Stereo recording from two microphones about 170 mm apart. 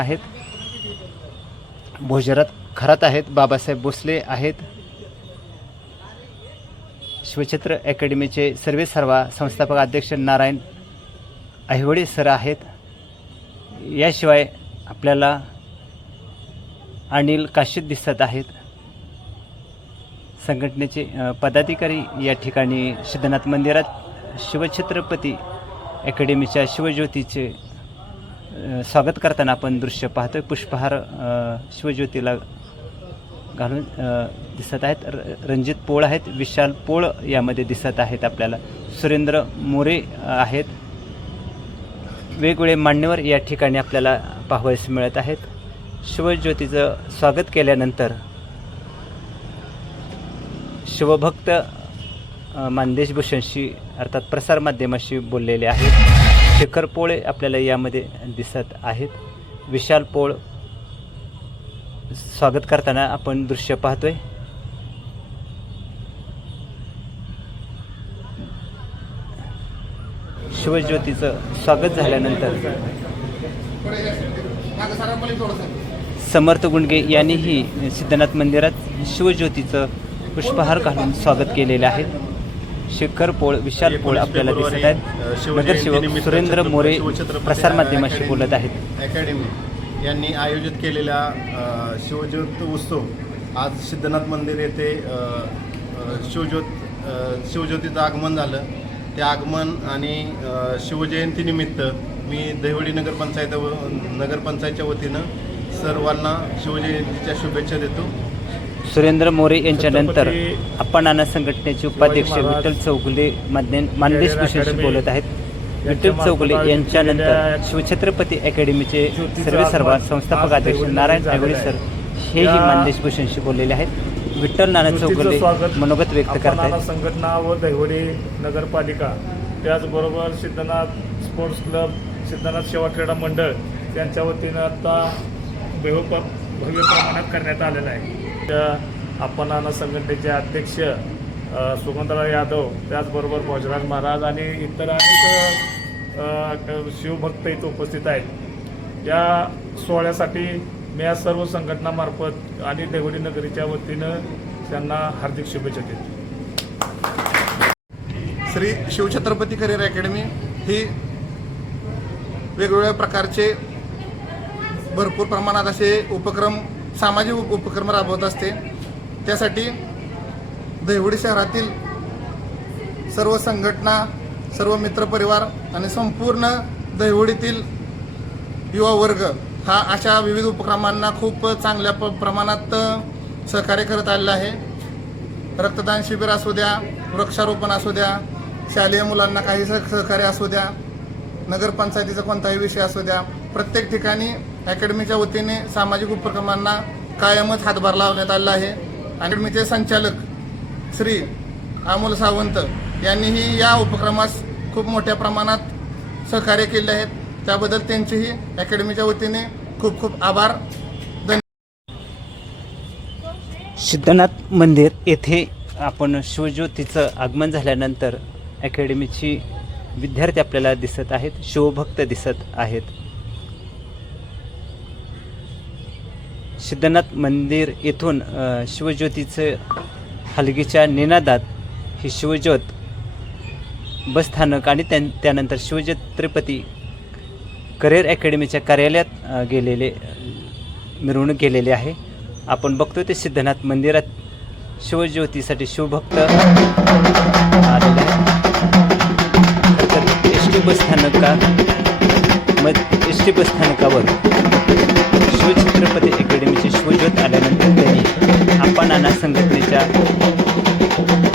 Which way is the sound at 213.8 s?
25° right (ahead or behind).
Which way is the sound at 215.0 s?
Centre (ahead or behind).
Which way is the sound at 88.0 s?
10° left (ahead or behind).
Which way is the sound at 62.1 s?
10° left (ahead or behind).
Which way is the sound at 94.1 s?
15° left (ahead or behind).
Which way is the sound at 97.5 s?
5° right (ahead or behind).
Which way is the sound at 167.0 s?
10° right (ahead or behind).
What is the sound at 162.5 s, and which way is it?
A man's voice, 10° right (ahead or behind).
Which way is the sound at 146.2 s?
10° left (ahead or behind).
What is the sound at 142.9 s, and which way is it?
Speech, 15° left (ahead or behind).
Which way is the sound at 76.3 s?
Centre (ahead or behind).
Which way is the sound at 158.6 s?
5° right (ahead or behind).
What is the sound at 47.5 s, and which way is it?
A man's voice, 10° left (ahead or behind).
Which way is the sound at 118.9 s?
10° left (ahead or behind).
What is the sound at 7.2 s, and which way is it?
Speech, 5° left (ahead or behind).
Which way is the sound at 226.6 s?
5° left (ahead or behind).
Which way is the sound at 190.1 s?
15° right (ahead or behind).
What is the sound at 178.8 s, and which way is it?
A man's voice, 10° right (ahead or behind).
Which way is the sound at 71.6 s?
10° left (ahead or behind).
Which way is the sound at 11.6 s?
10° left (ahead or behind).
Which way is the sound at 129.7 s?
Centre (ahead or behind).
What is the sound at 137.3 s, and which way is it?
Speech, 90° right.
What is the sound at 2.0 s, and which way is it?
A man's voice, 5° left (ahead or behind).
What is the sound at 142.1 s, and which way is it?
A man's voice, 10° left (ahead or behind).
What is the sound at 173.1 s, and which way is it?
A man's voice, 20° right (ahead or behind).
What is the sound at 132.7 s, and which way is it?
Speech, centre (ahead or behind).